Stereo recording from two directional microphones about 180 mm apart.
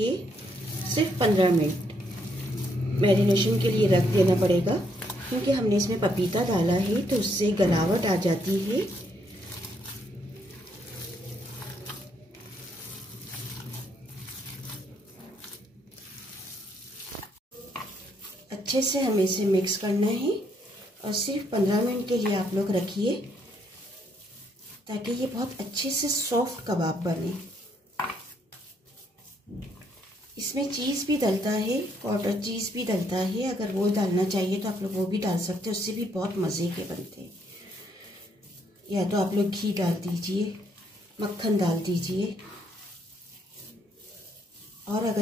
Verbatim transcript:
ये सिर्फ पंद्रह मिनट मैरिनेशन के लिए रख देना पड़ेगा, क्योंकि हमने इसमें पपीता डाला है तो उससे गलावट आ जाती है। अच्छे से हमें इसे मिक्स करना है और सिर्फ पंद्रह मिनट के लिए आप लोग रखिए, ताकि ये बहुत अच्छे से सॉफ्ट कबाब बने। इसमें चीज़ भी डलता है, कॉटर चीज़ भी डलता है, अगर वो डालना चाहिए तो आप लोग वो भी डाल सकते हैं, उससे भी बहुत मज़े के बनते हैं। या तो आप लोग घी डाल दीजिए, मक्खन डाल दीजिए, और अगर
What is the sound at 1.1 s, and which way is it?
A woman's voice, 30° right (ahead or behind).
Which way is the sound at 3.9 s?
25° right (ahead or behind).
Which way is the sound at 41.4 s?
20° right (ahead or behind).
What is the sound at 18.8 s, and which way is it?
A woman's voice, 25° right (ahead or behind).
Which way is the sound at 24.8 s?
20° right (ahead or behind).